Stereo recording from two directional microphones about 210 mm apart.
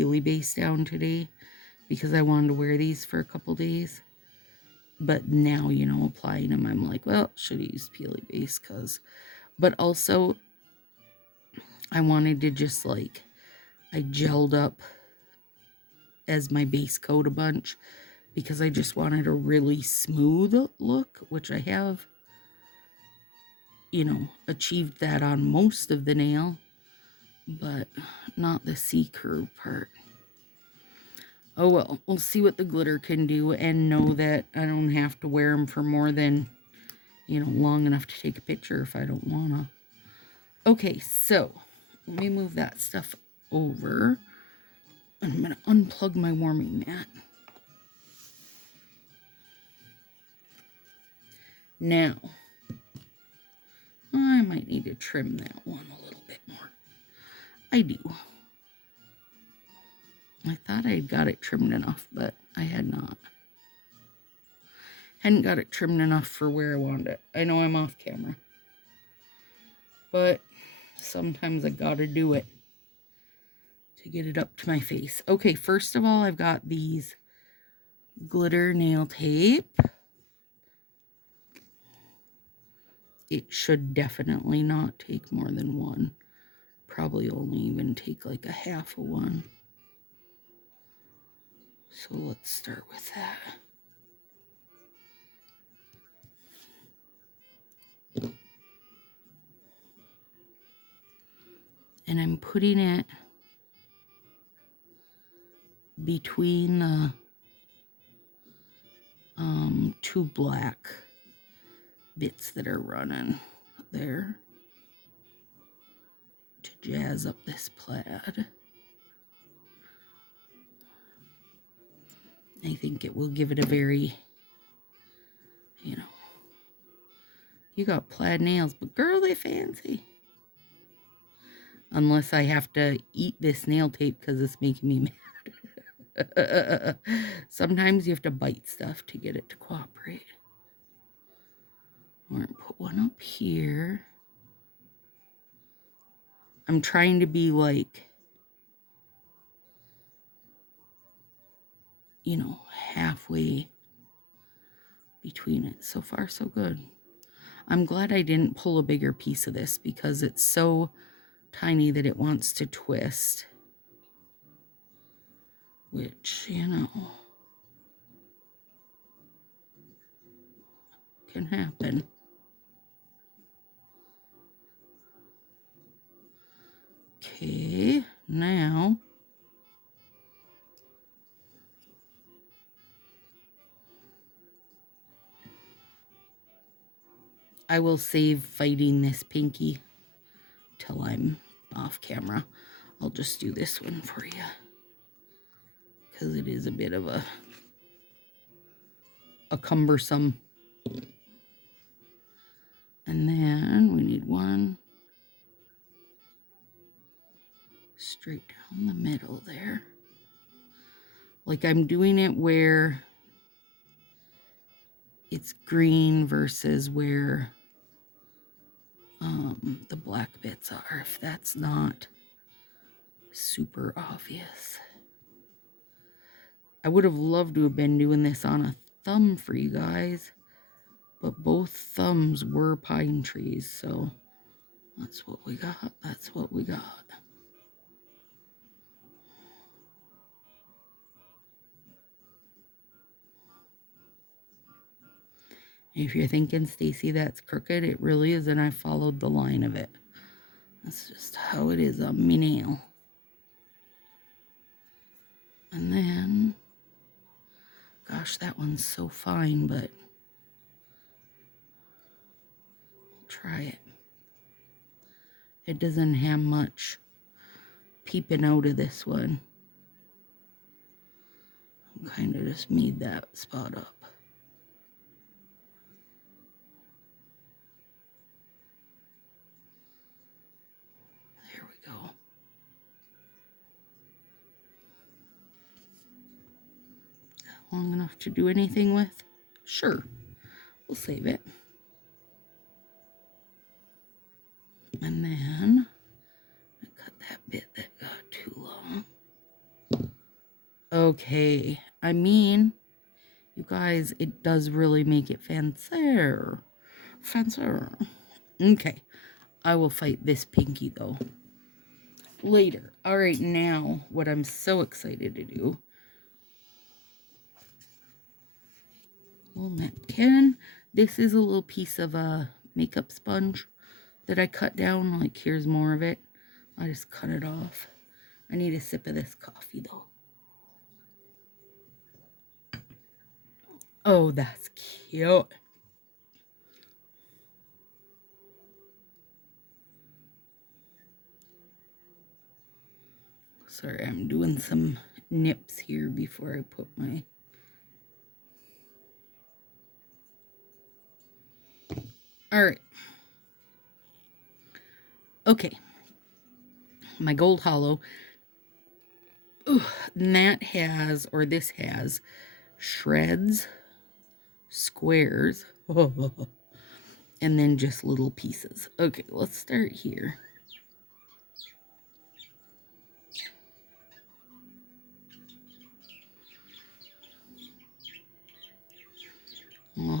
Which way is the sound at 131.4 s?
55° left (ahead or behind).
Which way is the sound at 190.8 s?
55° left (ahead or behind).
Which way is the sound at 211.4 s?
50° left (ahead or behind).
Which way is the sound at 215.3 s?
50° left (ahead or behind).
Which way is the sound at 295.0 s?
50° left (ahead or behind).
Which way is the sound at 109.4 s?
50° left (ahead or behind).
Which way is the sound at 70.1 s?
55° left (ahead or behind).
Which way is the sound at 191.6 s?
55° left (ahead or behind).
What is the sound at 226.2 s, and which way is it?
Speech, 50° left (ahead or behind).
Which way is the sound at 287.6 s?
65° left (ahead or behind).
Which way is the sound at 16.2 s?
50° left (ahead or behind).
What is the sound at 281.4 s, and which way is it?
Whispering, 50° left (ahead or behind).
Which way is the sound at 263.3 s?
50° left (ahead or behind).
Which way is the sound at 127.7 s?
55° left (ahead or behind).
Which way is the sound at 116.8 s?
50° left (ahead or behind).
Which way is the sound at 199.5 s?
50° left (ahead or behind).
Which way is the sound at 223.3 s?
50° left (ahead or behind).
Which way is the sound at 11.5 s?
50° left (ahead or behind).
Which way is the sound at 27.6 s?
50° left (ahead or behind).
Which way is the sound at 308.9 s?
60° left (ahead or behind).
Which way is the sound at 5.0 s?
50° left (ahead or behind).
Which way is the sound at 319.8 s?
55° left (ahead or behind).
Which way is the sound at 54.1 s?
60° left (ahead or behind).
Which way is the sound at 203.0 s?
50° left (ahead or behind).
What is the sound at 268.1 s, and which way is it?
Speech, 50° left (ahead or behind).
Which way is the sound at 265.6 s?
50° left (ahead or behind).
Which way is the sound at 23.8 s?
55° left (ahead or behind).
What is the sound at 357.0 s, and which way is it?
Speech, 55° left (ahead or behind).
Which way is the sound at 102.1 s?
55° left (ahead or behind).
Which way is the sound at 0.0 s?
45° left (ahead or behind).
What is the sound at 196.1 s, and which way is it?
Speech, 50° left (ahead or behind).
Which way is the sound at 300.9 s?
50° left (ahead or behind).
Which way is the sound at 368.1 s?
50° left (ahead or behind).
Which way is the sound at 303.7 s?
55° left (ahead or behind).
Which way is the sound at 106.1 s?
50° left (ahead or behind).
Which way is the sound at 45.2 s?
50° left (ahead or behind).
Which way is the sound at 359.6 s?
50° left (ahead or behind).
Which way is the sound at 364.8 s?
50° left (ahead or behind).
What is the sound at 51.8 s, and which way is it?
Speech, 55° left (ahead or behind).